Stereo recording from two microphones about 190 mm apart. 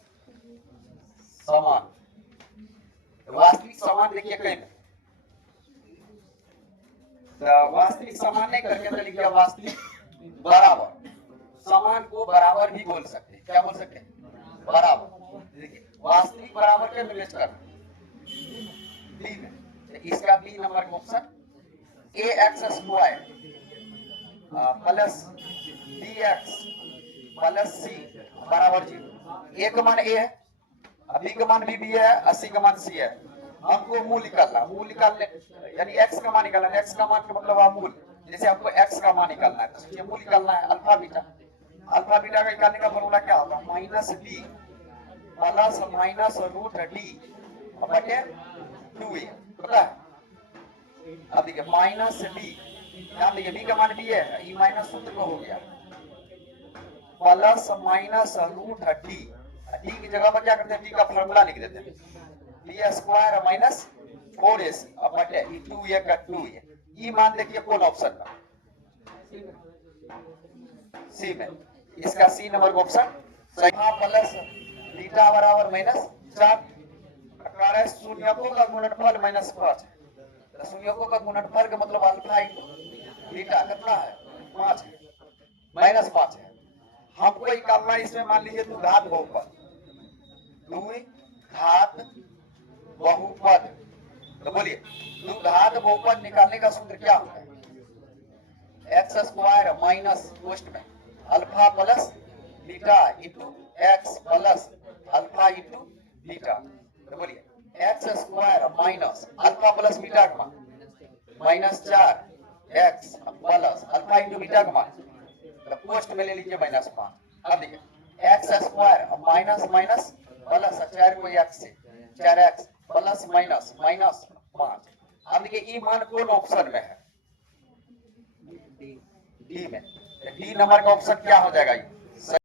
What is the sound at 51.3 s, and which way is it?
A man's voice, 50° left (ahead or behind).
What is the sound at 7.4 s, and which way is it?
A man's voice, 50° left (ahead or behind).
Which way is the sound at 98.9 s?
50° left (ahead or behind).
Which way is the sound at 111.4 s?
50° left (ahead or behind).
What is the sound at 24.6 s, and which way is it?
A woman's voice, 50° left (ahead or behind).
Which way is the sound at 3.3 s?
50° left (ahead or behind).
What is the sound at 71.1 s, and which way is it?
A man's voice, 50° left (ahead or behind).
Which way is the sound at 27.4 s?
45° left (ahead or behind).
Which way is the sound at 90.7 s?
45° left (ahead or behind).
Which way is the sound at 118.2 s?
50° left (ahead or behind).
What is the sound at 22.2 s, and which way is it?
A woman's voice, 50° left (ahead or behind).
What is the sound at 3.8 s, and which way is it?
A man's voice, 50° left (ahead or behind).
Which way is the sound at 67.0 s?
45° left (ahead or behind).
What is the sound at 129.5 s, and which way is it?
A man's voice, 50° left (ahead or behind).